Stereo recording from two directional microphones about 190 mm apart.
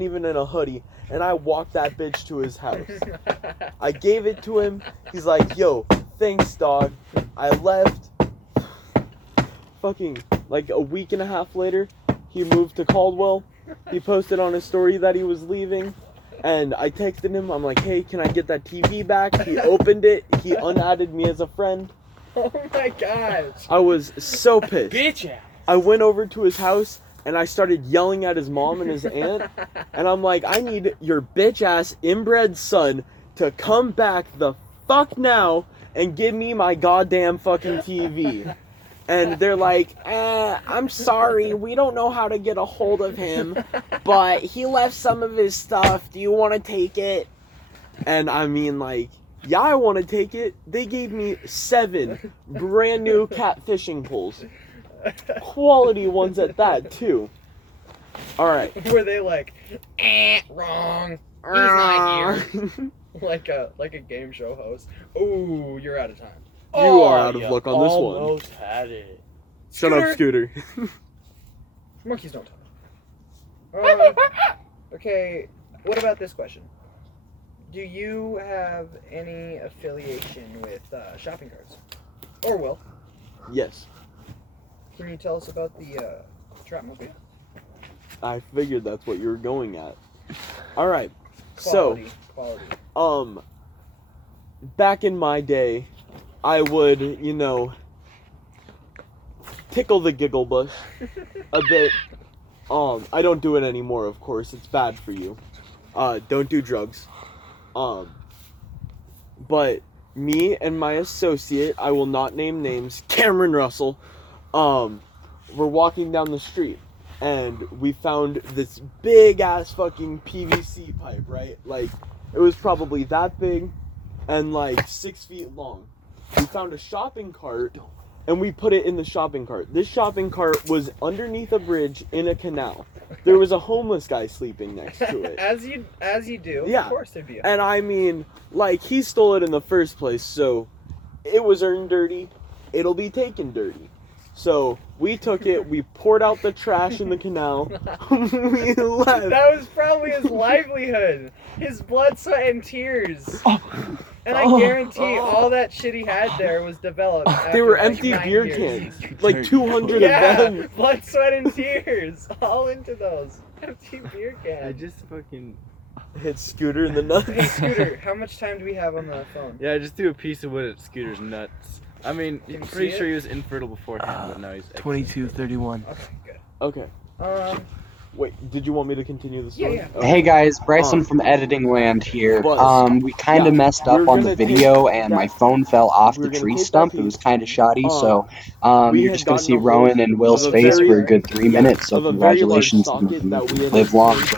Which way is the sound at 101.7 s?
30° right (ahead or behind).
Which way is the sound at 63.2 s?
50° left (ahead or behind).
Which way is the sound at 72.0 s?
50° left (ahead or behind).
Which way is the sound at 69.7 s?
15° left (ahead or behind).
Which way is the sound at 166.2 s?
15° left (ahead or behind).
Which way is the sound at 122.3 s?
15° left (ahead or behind).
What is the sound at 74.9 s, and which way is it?
Speech, 55° left (ahead or behind).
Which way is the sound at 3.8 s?
15° left (ahead or behind).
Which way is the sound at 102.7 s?
25° left (ahead or behind).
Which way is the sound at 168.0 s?
55° left (ahead or behind).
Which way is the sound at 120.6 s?
25° right (ahead or behind).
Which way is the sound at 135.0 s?
50° left (ahead or behind).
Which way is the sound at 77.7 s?
50° left (ahead or behind).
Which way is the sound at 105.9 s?
15° left (ahead or behind).